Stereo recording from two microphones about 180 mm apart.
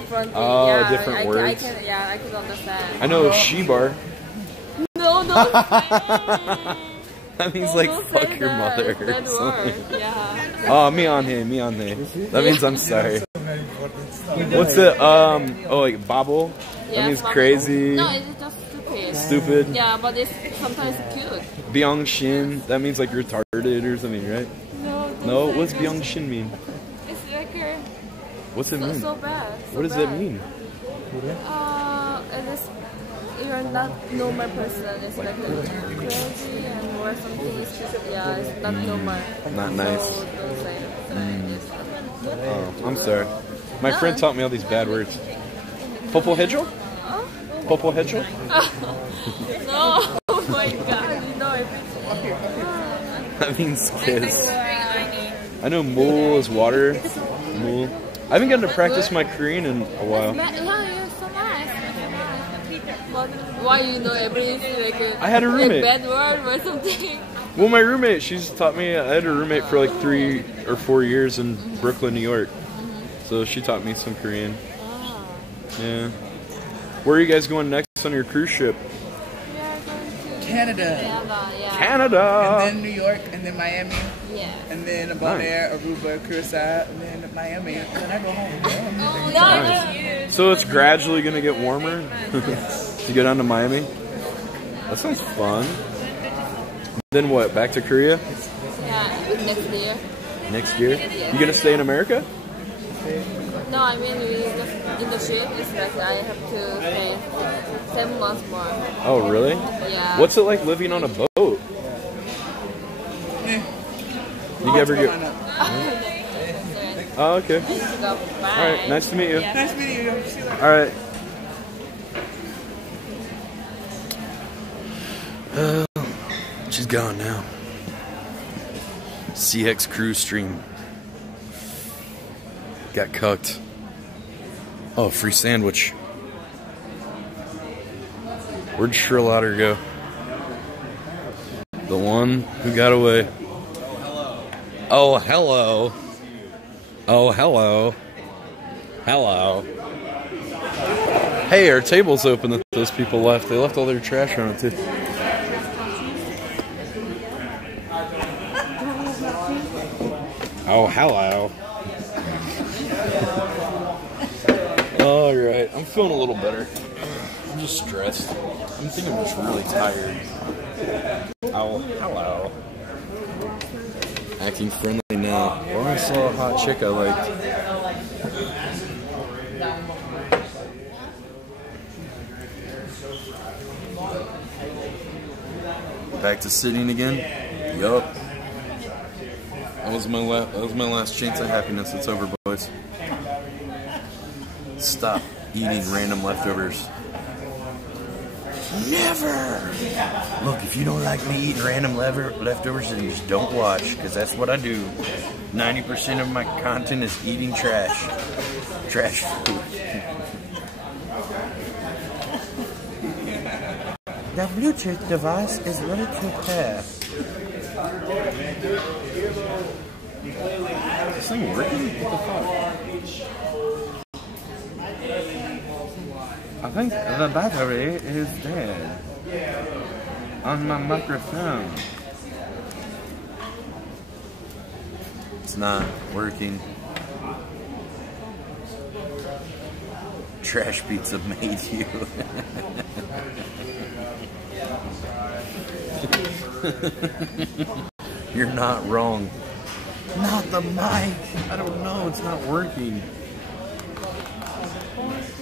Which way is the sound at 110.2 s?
10° left (ahead or behind).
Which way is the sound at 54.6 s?
60° right (ahead or behind).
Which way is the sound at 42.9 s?
10° left (ahead or behind).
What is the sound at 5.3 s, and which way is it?
Music, 25° left (ahead or behind).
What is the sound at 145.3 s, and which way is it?
Speech, 55° right (ahead or behind).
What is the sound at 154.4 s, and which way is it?
Speech, 15° right (ahead or behind).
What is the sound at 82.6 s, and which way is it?
Speech, 60° right (ahead or behind).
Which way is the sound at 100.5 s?
10° left (ahead or behind).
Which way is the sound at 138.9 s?
10° left (ahead or behind).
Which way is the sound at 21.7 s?
5° left (ahead or behind).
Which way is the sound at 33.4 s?
20° right (ahead or behind).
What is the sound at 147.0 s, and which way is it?
Speech, 60° right (ahead or behind).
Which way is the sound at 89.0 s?
50° right (ahead or behind).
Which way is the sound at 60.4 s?
25° right (ahead or behind).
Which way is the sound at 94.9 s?
10° left (ahead or behind).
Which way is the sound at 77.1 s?
5° left (ahead or behind).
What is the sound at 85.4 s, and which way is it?
Speech, 60° right (ahead or behind).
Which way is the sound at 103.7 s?
25° right (ahead or behind).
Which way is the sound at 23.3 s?
5° left (ahead or behind).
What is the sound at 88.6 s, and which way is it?
Speech, 30° right (ahead or behind).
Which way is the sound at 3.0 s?
10° left (ahead or behind).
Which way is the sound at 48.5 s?
25° right (ahead or behind).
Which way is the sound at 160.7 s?
50° right (ahead or behind).